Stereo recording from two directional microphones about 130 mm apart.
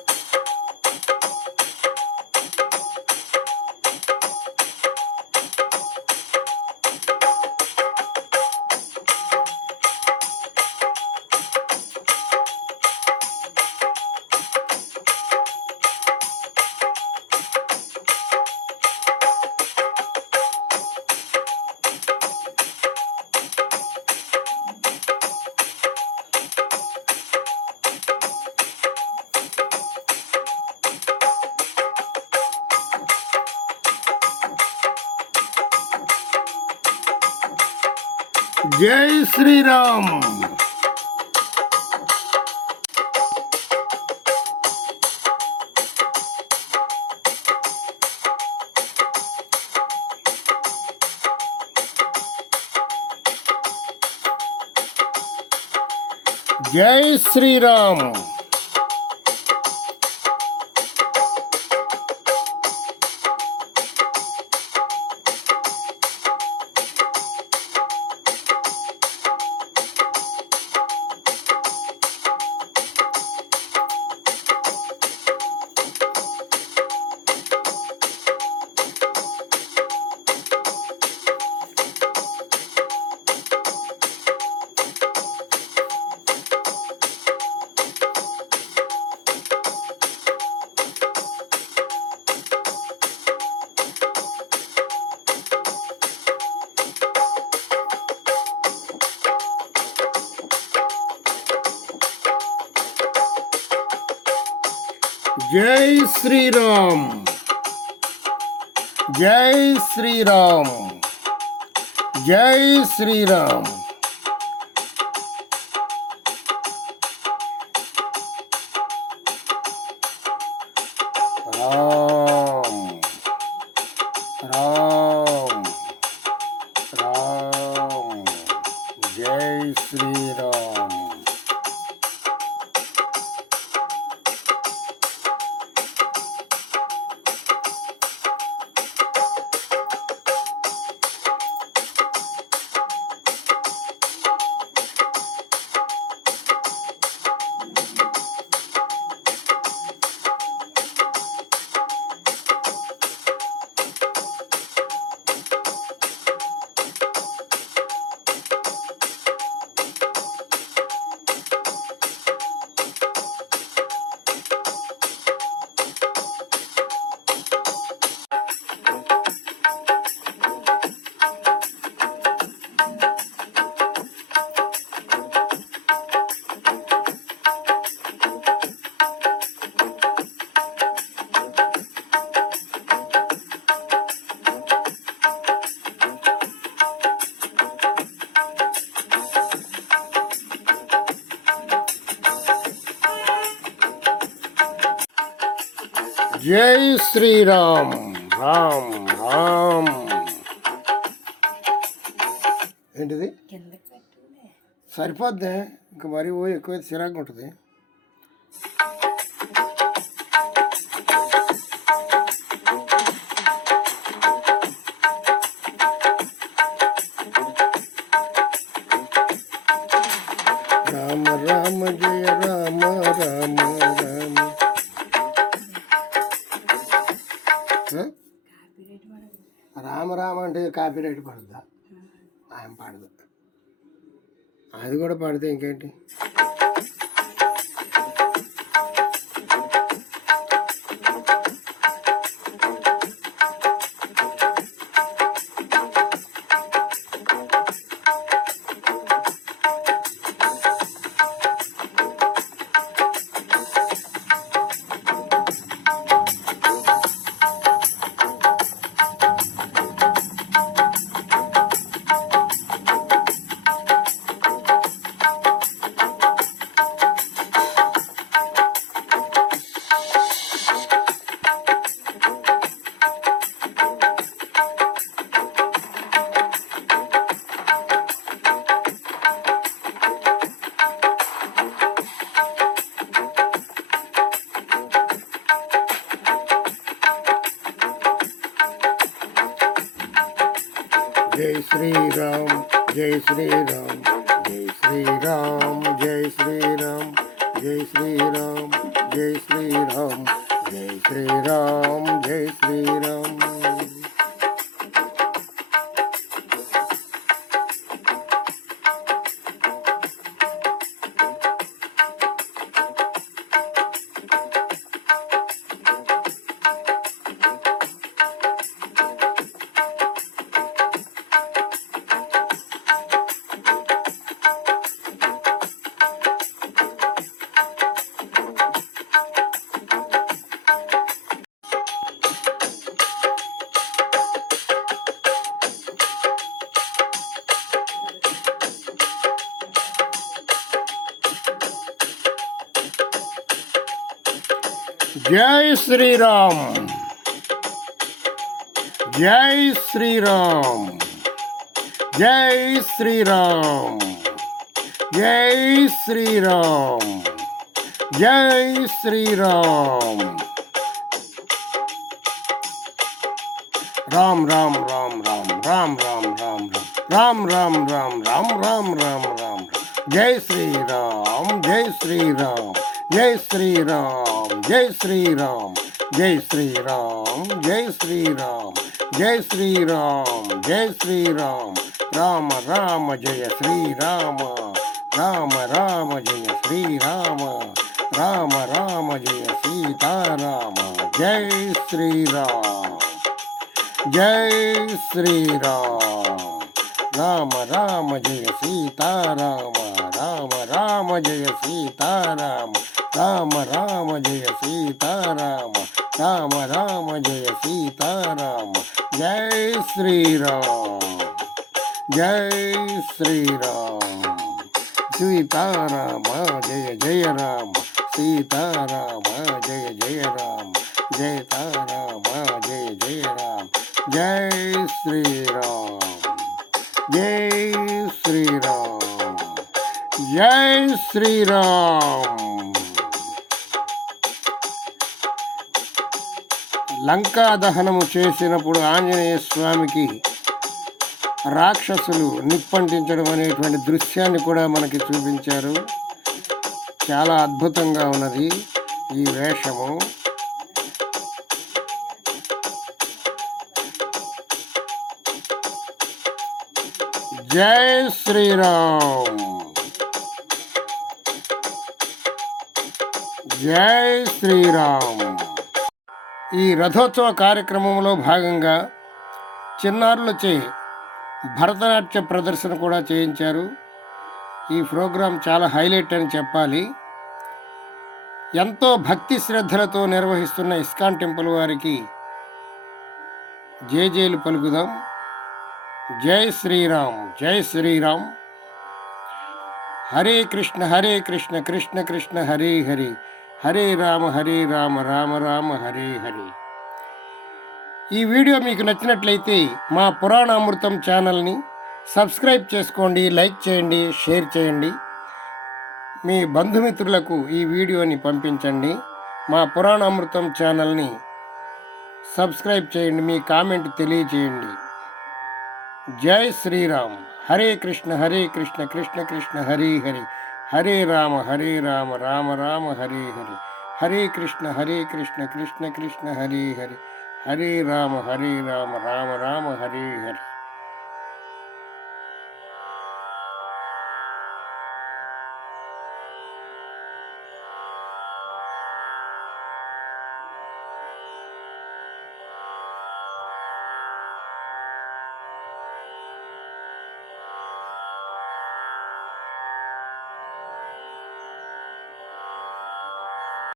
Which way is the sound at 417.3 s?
20° left (ahead or behind).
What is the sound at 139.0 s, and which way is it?
Music, 40° left (ahead or behind).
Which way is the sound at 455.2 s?
40° left (ahead or behind).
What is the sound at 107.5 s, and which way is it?
Music, 60° left (ahead or behind).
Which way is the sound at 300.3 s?
40° left (ahead or behind).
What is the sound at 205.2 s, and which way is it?
Speech, 20° left (ahead or behind).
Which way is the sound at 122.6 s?
50° left (ahead or behind).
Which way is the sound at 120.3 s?
25° left (ahead or behind).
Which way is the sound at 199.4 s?
20° left (ahead or behind).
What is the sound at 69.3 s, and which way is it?
Music, 45° left (ahead or behind).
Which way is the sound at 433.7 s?
40° left (ahead or behind).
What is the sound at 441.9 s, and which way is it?
Speech, 40° left (ahead or behind).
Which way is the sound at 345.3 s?
15° left (ahead or behind).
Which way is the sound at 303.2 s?
35° left (ahead or behind).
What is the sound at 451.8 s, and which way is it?
Music, 35° left (ahead or behind).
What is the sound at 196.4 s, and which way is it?
Speech, 15° left (ahead or behind).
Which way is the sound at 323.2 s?
35° left (ahead or behind).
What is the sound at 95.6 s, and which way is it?
Music, 45° left (ahead or behind).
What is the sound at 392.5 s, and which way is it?
Music, 50° left (ahead or behind).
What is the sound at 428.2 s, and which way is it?
Music, 40° left (ahead or behind).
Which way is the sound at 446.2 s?
45° left (ahead or behind).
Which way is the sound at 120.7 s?
50° left (ahead or behind).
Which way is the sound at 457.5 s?
10° left (ahead or behind).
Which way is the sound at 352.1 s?
15° left (ahead or behind).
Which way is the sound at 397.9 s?
Centre (ahead or behind).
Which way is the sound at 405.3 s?
Centre (ahead or behind).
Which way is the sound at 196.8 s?
35° left (ahead or behind).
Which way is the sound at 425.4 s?
40° left (ahead or behind).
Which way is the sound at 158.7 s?
40° left (ahead or behind).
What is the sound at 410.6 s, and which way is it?
Music, 45° left (ahead or behind).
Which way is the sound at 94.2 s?
45° left (ahead or behind).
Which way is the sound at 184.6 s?
35° left (ahead or behind).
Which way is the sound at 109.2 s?
20° left (ahead or behind).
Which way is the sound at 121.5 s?
50° left (ahead or behind).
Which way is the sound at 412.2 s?
5° left (ahead or behind).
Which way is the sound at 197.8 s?
20° left (ahead or behind).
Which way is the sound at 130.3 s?
50° left (ahead or behind).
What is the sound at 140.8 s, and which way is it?
Music, 40° left (ahead or behind).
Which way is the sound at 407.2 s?
50° left (ahead or behind).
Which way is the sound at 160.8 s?
60° left (ahead or behind).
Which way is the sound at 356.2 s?
20° left (ahead or behind).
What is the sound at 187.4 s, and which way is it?
Music, 40° left (ahead or behind).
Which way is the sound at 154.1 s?
40° left (ahead or behind).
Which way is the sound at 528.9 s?
30° left (ahead or behind).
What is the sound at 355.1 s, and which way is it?
Music, 15° left (ahead or behind).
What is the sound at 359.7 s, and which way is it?
Speech, 20° left (ahead or behind).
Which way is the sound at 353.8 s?
20° left (ahead or behind).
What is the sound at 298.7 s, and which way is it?
Music, 90° left.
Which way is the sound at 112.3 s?
25° left (ahead or behind).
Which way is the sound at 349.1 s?
15° left (ahead or behind).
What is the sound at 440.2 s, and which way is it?
Music, 40° left (ahead or behind).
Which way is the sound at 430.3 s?
10° left (ahead or behind).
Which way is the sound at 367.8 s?
20° left (ahead or behind).